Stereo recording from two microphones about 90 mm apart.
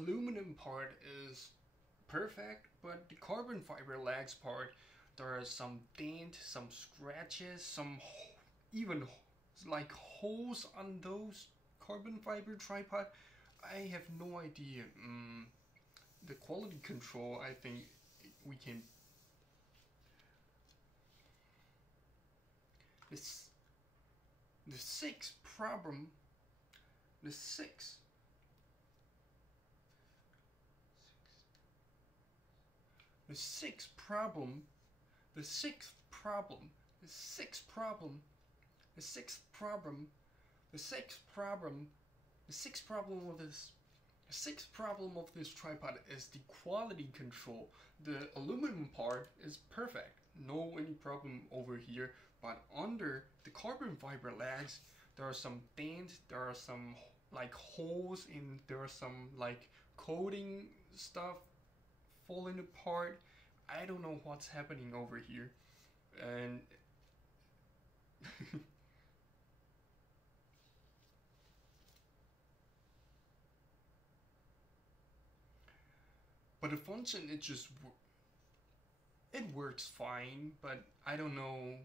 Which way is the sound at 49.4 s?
15° right (ahead or behind).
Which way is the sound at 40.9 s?
Centre (ahead or behind).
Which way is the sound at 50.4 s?
Centre (ahead or behind).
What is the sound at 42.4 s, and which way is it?
Speech, centre (ahead or behind).